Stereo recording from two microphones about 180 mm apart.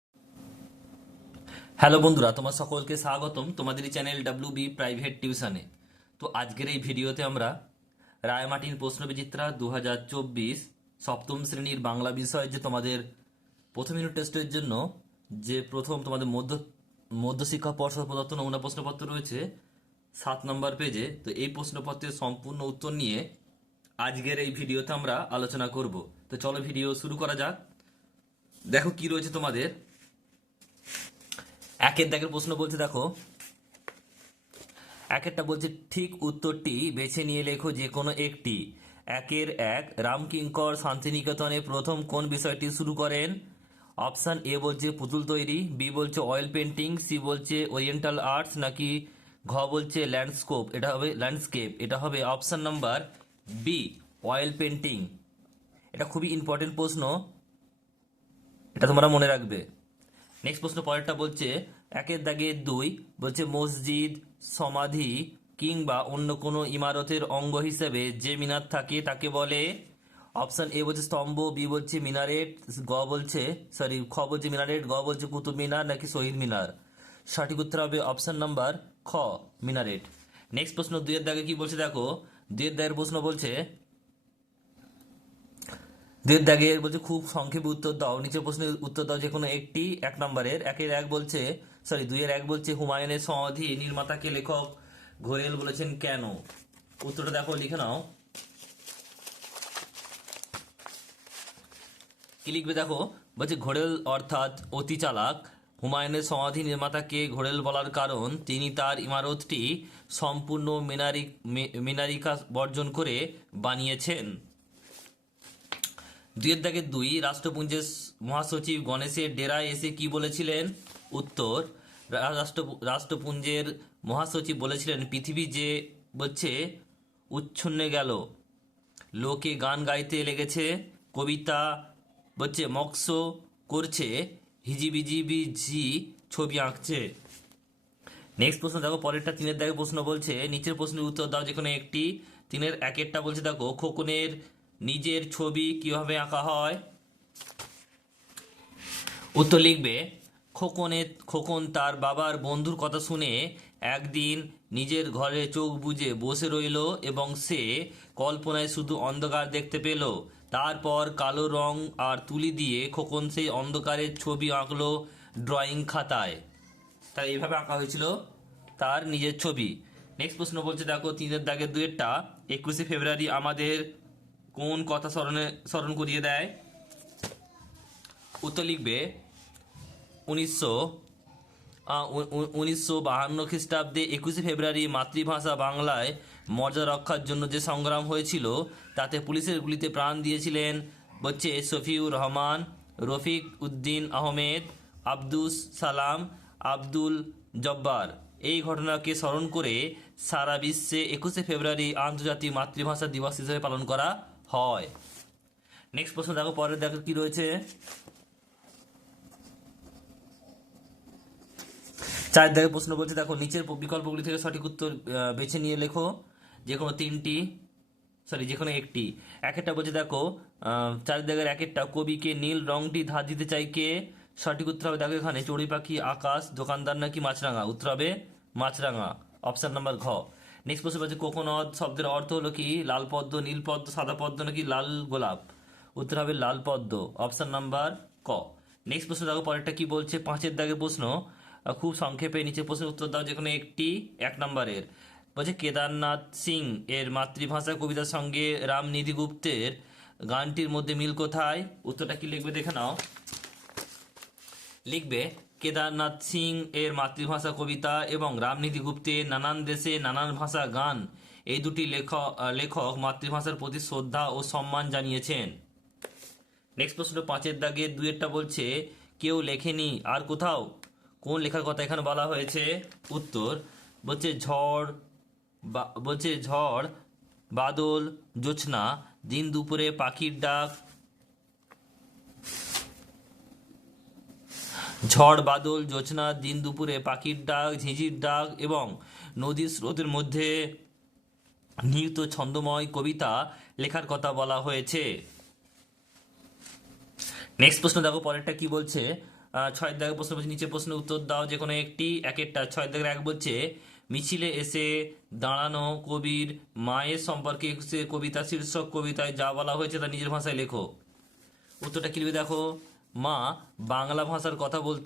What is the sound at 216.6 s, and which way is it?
A man's voice, 5° right (ahead or behind).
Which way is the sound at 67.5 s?
10° right (ahead or behind).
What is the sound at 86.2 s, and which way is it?
Speech, 15° right (ahead or behind).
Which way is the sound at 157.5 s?
Centre (ahead or behind).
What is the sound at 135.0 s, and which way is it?
Speech, centre (ahead or behind).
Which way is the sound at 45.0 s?
15° right (ahead or behind).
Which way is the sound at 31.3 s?
5° right (ahead or behind).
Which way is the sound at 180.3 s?
5° right (ahead or behind).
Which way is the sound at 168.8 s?
10° right (ahead or behind).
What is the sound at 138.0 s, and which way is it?
Speech, 10° right (ahead or behind).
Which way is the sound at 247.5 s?
Centre (ahead or behind).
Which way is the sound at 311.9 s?
Centre (ahead or behind).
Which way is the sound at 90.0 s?
15° right (ahead or behind).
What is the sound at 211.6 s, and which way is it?
A man's voice, 15° right (ahead or behind).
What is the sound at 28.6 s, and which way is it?
A man's voice, centre (ahead or behind).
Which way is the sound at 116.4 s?
Centre (ahead or behind).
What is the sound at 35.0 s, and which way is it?
Speech, 10° right (ahead or behind).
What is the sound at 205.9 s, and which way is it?
A man's voice, 5° right (ahead or behind).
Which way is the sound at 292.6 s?
Centre (ahead or behind).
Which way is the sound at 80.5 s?
5° right (ahead or behind).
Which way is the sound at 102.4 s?
5° right (ahead or behind).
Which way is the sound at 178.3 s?
5° right (ahead or behind).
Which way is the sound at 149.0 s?
5° right (ahead or behind).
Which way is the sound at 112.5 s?
Centre (ahead or behind).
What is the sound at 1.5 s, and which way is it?
A man's voice, 5° right (ahead or behind).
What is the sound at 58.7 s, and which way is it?
Speech, 10° right (ahead or behind).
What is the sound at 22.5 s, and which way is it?
A man's voice, centre (ahead or behind).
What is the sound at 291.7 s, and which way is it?
Speech, centre (ahead or behind).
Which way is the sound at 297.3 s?
Centre (ahead or behind).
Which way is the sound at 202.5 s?
Centre (ahead or behind).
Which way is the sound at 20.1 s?
10° right (ahead or behind).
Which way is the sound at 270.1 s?
Centre (ahead or behind).